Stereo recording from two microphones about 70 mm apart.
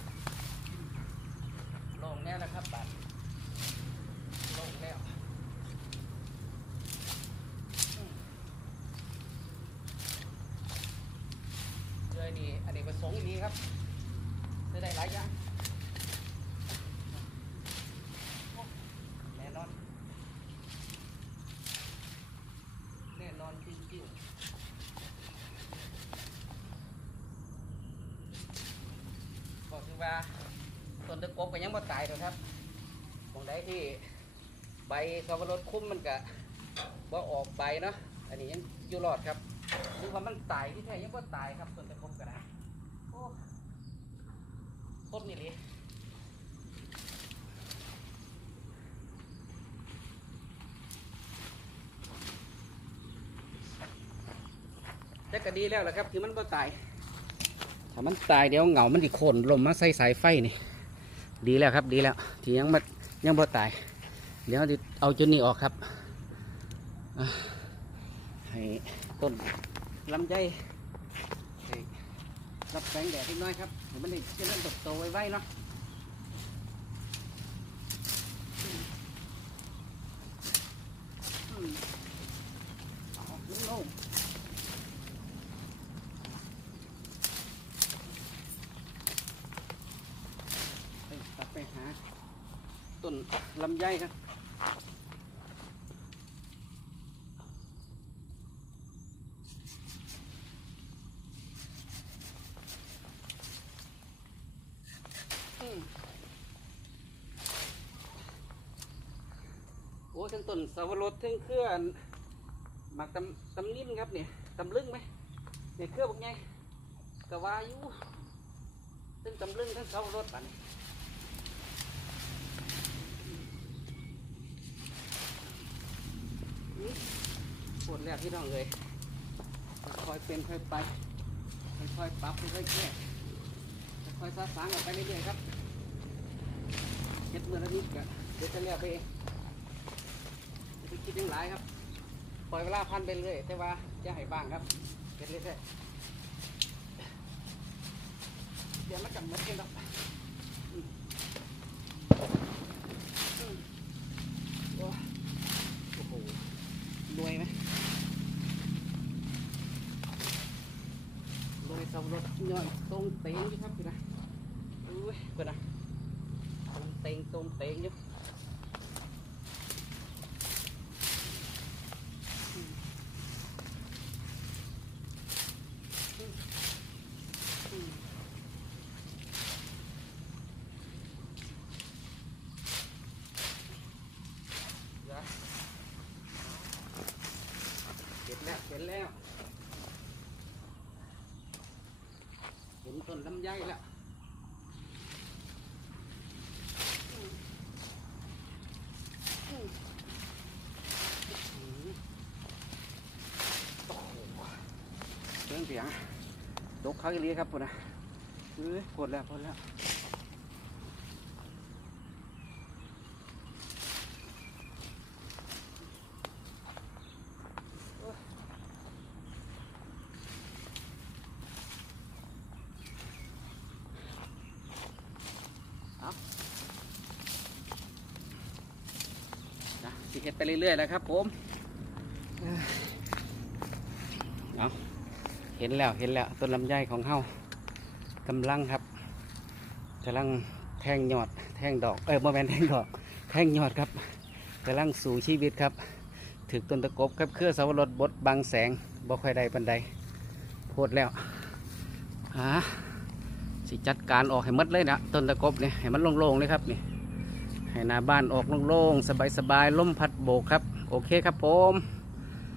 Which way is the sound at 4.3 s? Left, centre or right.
Centre.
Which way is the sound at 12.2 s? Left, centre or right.
Centre.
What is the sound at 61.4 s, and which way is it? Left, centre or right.
A man's voice, centre.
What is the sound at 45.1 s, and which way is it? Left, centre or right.
Speech, centre.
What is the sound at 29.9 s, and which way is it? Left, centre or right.
Speech, centre.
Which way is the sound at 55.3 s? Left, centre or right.
Right.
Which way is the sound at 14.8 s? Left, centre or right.
Centre.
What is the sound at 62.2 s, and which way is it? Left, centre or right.
A man's voice, right.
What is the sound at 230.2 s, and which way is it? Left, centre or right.
Speech, right.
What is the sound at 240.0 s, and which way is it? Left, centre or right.
Speech, right.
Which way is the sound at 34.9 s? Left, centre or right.
Centre.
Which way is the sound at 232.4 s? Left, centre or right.
Right.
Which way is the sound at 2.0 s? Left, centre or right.
Centre.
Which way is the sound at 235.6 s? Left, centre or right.
Centre.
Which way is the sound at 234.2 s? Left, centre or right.
Left.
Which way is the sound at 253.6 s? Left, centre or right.
Centre.